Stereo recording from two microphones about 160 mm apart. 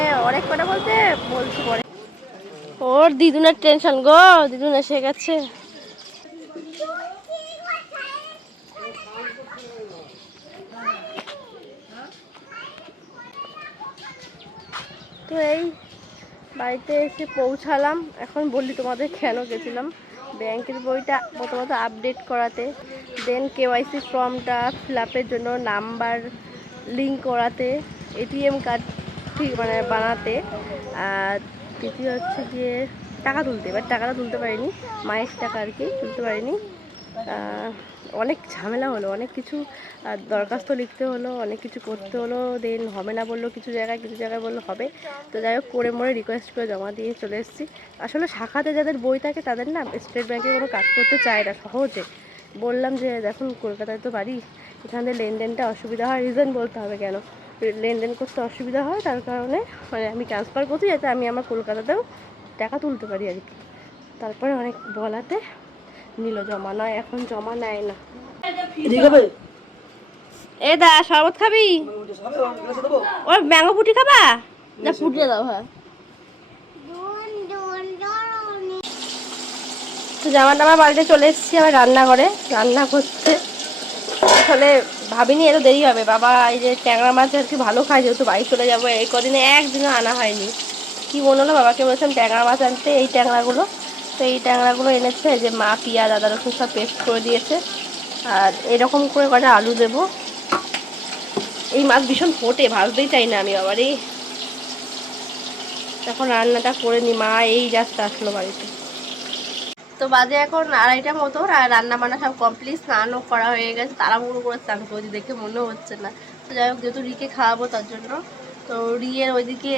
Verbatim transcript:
অনেক কথা বলতে বলছি পরে। ওর দিদুনের টেনশন গো, দিদুন এসে গেছে। তো এই বাড়িতে এসে পৌঁছালাম। এখন বলি তোমাদের কেন গেছিলাম। ব্যাংকের বইটা প্রথমত আপডেট করাতে, দেন কেওয়াইসি ফর্মটা ফিল আপের জন্য নাম্বার লিঙ্ক করাতে, এটিএম কার্ড ঠিক মানে বানাতে, আর তৃতীয় হচ্ছে গিয়ে টাকা তুলতে। এবার টাকাটা তুলতে পারিনি, মায়ের টাকা আর কি তুলতে পারিনি। অনেক ঝামেলা হলো, অনেক কিছু দরখাস্ত লিখতে হলো, অনেক কিছু করতে হলো। দেন হবে না বললো কিছু জায়গায়, কিছু জায়গায় বললো হবে। তো যাই হোক করে মোড়ে রিকোয়েস্ট করে জমা দিয়ে চলে এসেছি। আসলে শাখাতে যাদের বই থাকে তাদের না স্টেট ব্যাংকে কোনো কাজ করতে চায় না সহজে। বললাম যে দেখুন কলকাতায় তো বাড়ি, এখানে লেনদেনটা অসুবিধা হয়, রিজন বলতে হবে কেন লেনদেন করতে অসুবিধা হয়, তার কারণে মানে আমি ট্রান্সফার করছি যাতে আমি আমার কলকাতাতেও টাকা তুলতে পারি আর কি। তারপরে অনেক বলাতে নিল জমা, নয় এখন জমা নেয় না। এ দা শরবত খাবি? ওর ম্যাঙ্গো পুটি খাবা? না পুটিয়ে দাও। হ্যাঁ তো জামা টামা পাল্টে চলে এসেছি আবার রান্না করে, রান্না করতে। আসলে ভাবিনি এত দেরি হবে। বাবা এই যে ট্যাংরা মাছ আর কি ভালো খায়, যেহেতু বাড়ি চলে যাবো, এই কদিনে একদিনও আনা হয়নি। কি মনে হলো বাবাকে বলছিলাম ট্যাংরা মাছ আনতে, এই ট্যাংরাগুলো। তো এই ট্যাংরাগুলো এনেছে, যে মা পিঁয়াজ আদা রসুন সব পেস্ট করে দিয়েছে। আর এরকম করে কটা আলু দেবো। এই মাছ ভীষণ ফোটে, ভাজতেই চাই না আমি আবার। এই এখন রান্নাটা করে নি, মা এই জাস্ট আসলো বাড়িতে। তো বাজে এখন আড়াইটা মতো, আর রান্না বান্না সব কমপ্লিট, স্নানও করা হয়ে গেছে। তাড়াহুড়ো করে স্নান করছি দেখে মনে হচ্ছে না। তো যাই হোক যেহেতু রিকে খাওয়াবো তার জন্য। তো রিয়ের ওইদিকে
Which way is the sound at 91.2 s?
5° right (ahead or behind).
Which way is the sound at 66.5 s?
5° left (ahead or behind).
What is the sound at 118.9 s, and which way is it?
Speech, centre (ahead or behind).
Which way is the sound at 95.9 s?
5° left (ahead or behind).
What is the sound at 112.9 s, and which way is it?
Speech, centre (ahead or behind).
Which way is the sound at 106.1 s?
Centre (ahead or behind).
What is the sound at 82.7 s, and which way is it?
Speech, 15° left (ahead or behind).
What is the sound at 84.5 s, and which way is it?
Speech, 10° left (ahead or behind).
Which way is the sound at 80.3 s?
5° left (ahead or behind).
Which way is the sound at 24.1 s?
5° left (ahead or behind).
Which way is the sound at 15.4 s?
20° left (ahead or behind).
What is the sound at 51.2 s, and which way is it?
Speech, 10° left (ahead or behind).